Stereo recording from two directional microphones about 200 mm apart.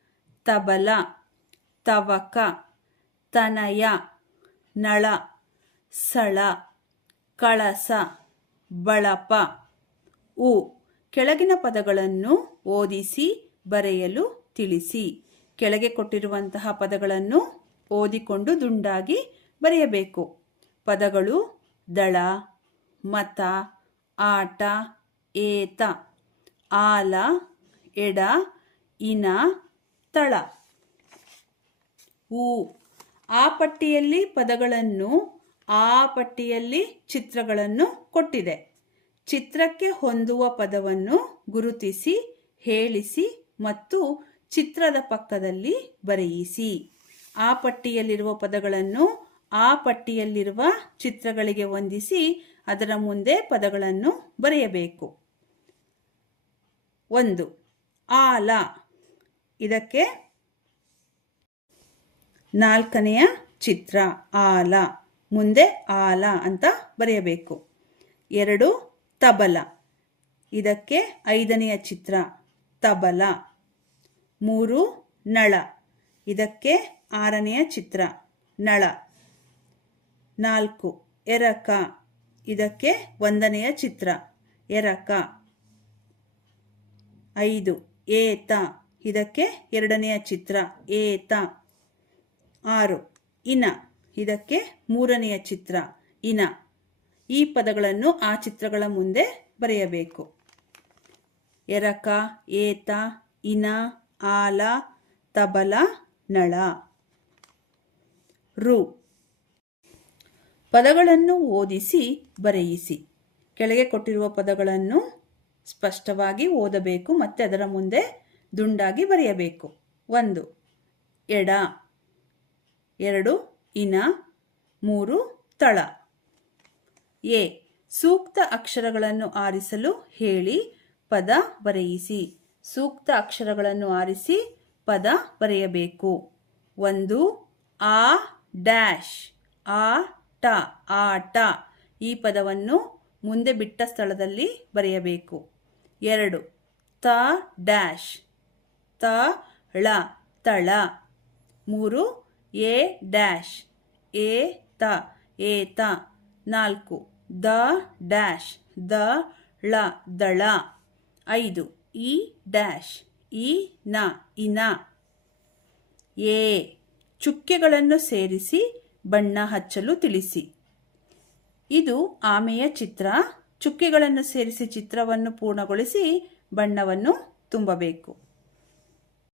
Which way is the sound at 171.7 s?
65° left (ahead or behind).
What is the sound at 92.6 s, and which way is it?
Speech, 55° left (ahead or behind).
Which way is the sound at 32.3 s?
45° left (ahead or behind).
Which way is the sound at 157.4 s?
60° left (ahead or behind).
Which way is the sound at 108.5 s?
60° left (ahead or behind).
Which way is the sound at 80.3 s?
55° left (ahead or behind).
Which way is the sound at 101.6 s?
65° left (ahead or behind).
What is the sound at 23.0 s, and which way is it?
Speech, 65° left (ahead or behind).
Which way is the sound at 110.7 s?
55° left (ahead or behind).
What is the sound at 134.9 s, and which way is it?
Speech, 60° left (ahead or behind).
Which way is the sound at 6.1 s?
65° left (ahead or behind).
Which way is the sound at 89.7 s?
55° left (ahead or behind).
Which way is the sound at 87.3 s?
55° left (ahead or behind).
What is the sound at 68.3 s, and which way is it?
Speech, 50° left (ahead or behind).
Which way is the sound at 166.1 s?
65° left (ahead or behind).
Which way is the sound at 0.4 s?
60° left (ahead or behind).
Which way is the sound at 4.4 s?
65° left (ahead or behind).